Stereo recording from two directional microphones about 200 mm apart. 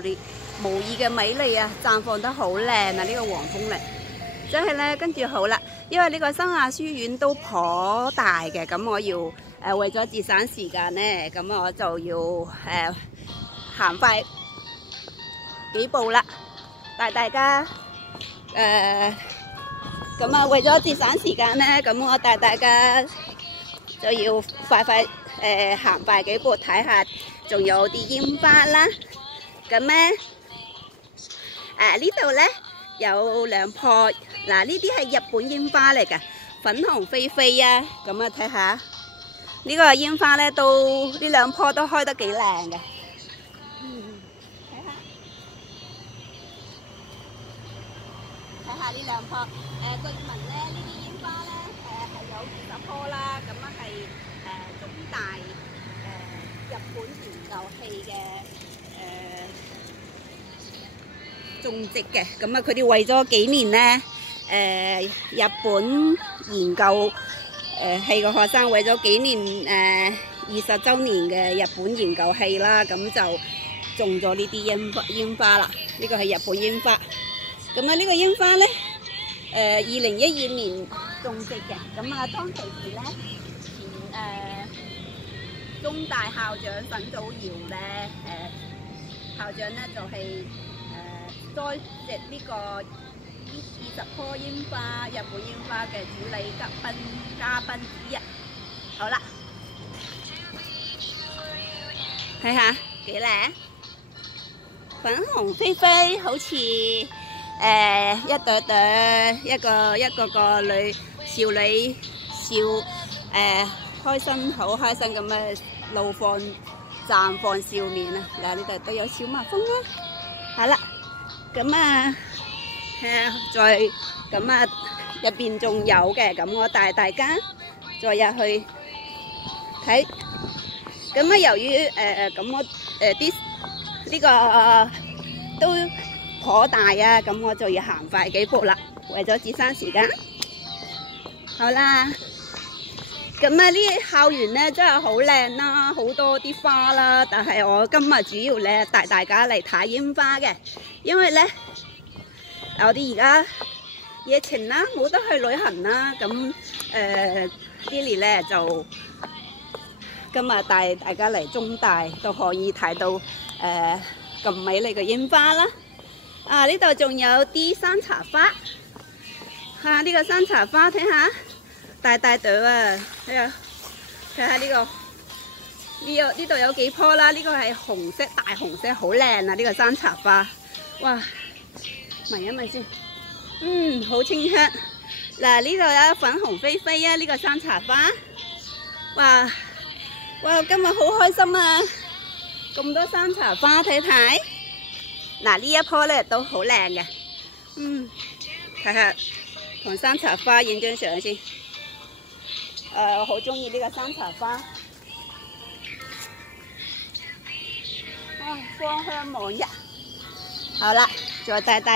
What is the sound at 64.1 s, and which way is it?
Music, 15° right (ahead or behind).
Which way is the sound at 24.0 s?
40° left (ahead or behind).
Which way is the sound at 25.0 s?
15° left (ahead or behind).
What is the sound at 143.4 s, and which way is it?
A woman's voice, 50° left (ahead or behind).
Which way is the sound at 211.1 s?
Centre (ahead or behind).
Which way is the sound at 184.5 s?
55° left (ahead or behind).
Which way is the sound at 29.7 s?
50° left (ahead or behind).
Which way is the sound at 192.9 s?
50° left (ahead or behind).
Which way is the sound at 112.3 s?
25° left (ahead or behind).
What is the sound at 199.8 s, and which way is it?
Speech, 45° left (ahead or behind).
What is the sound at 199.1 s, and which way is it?
Speech, 35° left (ahead or behind).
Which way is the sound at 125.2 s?
25° left (ahead or behind).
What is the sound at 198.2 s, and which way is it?
Music, 35° left (ahead or behind).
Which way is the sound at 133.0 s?
50° left (ahead or behind).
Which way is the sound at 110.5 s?
50° left (ahead or behind).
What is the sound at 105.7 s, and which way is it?
Speech, 20° left (ahead or behind).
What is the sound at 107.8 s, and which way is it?
Speech, 5° left (ahead or behind).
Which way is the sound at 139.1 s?
40° left (ahead or behind).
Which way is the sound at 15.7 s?
15° left (ahead or behind).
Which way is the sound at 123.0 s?
55° left (ahead or behind).